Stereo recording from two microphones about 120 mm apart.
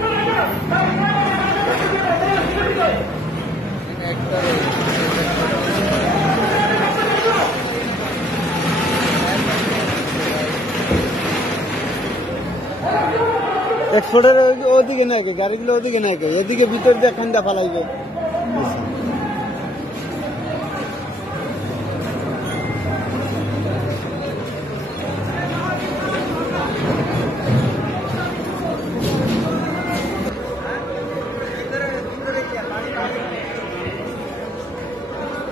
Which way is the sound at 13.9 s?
35° left (ahead or behind).